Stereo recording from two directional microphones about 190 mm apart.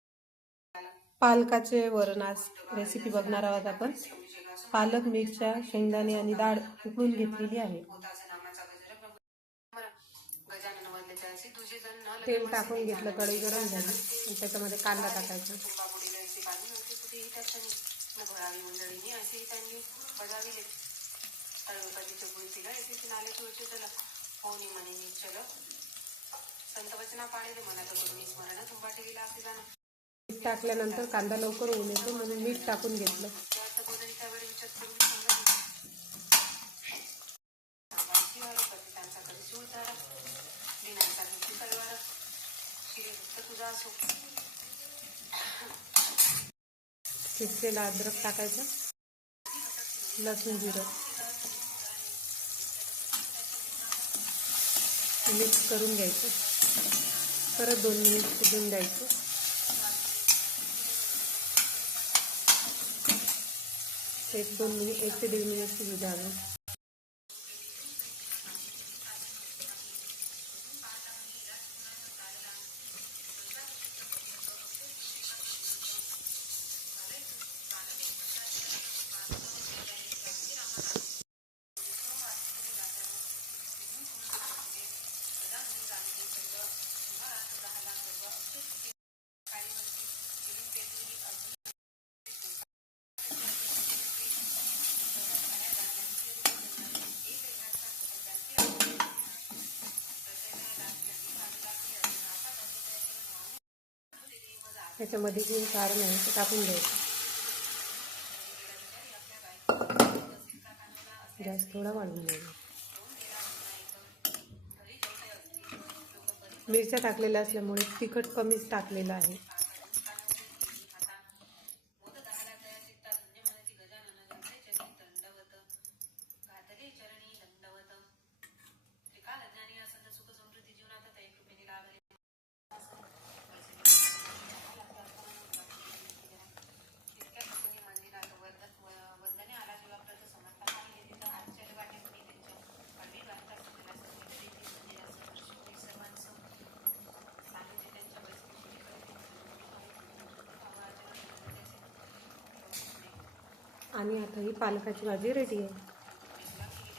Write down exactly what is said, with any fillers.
पालकाचे वरण आज रेसिपी बघणार आहोत आपण। पालक, मिरच्या, शेंगदाणे आणि डाळ उकळून घेतलेली आहे। तेल टाकून घेतलं, कढई गरम झाली आणि त्याच्यामध्ये कांदा टाकायचा। मीठ टाकल्यानंतर कांदा लवकर होऊन येतो म्हणून मीठ टाकून घेतलं। किसलेला अद्रक टाकायचं, लसूण, जिरं मिक्स करून घ्यायचं। परत दोन मिनिट शिजवून द्यायचं। एक दोन मिनिट एक ते दीड मिनिट शिजू द्यावं। त्याच्यामध्ये जे सारण आहे ते टाकून द्यायचं। गॅस थोडा वाढवून द्यायचा। मिरच्या टाकलेल्या असल्यामुळे तिखट कमीच टाकलेलं आहे। आणि आता ही पालकाची भाजी रेडी आहे।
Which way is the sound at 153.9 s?
25° right (ahead or behind).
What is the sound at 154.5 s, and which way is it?
A woman's voice, 10° right (ahead or behind).